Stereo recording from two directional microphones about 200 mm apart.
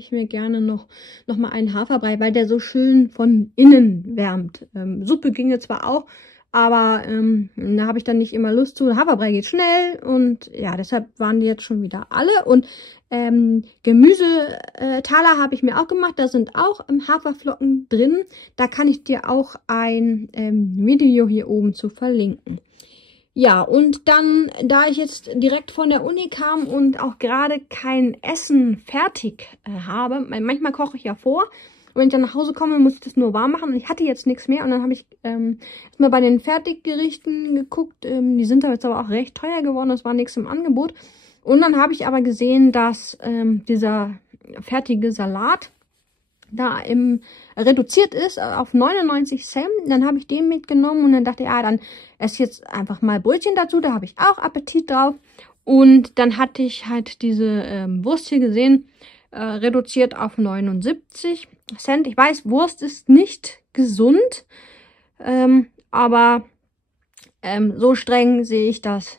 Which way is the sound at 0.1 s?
20° left (ahead or behind).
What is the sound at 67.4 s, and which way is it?
Speech, 5° left (ahead or behind).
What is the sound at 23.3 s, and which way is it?
A woman's voice, 25° left (ahead or behind).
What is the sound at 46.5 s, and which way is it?
Speech, 15° left (ahead or behind).